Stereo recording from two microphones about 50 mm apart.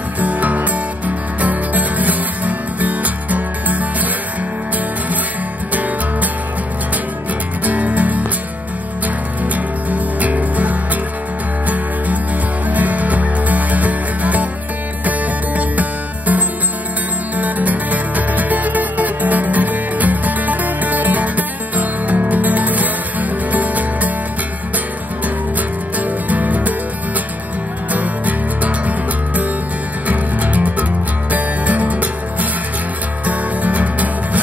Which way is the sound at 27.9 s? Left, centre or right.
Right.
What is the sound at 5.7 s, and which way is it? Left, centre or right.
Music, right.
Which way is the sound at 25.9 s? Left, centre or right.
Right.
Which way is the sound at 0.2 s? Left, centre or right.
Right.